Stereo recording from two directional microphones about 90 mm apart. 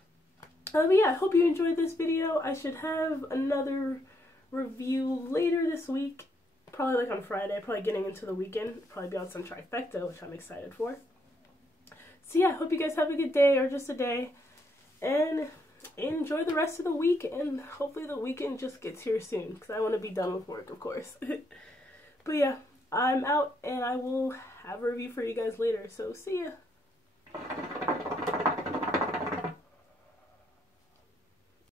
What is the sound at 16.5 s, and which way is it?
Speech, 30° left (ahead or behind).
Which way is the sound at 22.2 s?
35° left (ahead or behind).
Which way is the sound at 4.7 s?
35° left (ahead or behind).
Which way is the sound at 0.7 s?
25° left (ahead or behind).